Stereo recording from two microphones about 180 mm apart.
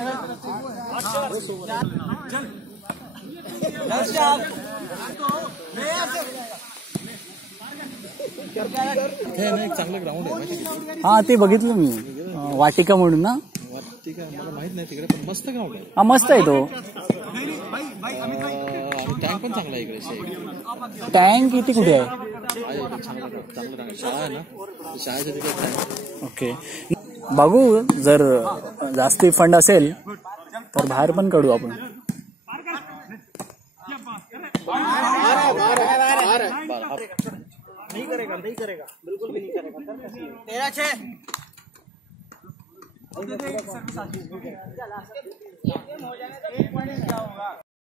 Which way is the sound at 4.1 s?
15° right (ahead or behind).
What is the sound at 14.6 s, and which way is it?
Speech, 60° right (ahead or behind).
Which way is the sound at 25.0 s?
55° right (ahead or behind).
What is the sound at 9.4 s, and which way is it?
Speech, 55° right (ahead or behind).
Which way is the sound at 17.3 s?
20° right (ahead or behind).